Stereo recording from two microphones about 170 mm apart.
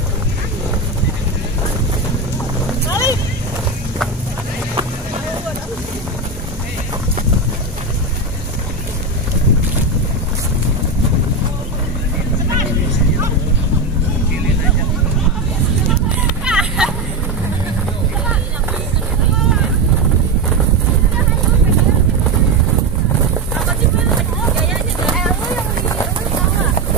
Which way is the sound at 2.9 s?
20° left (ahead or behind).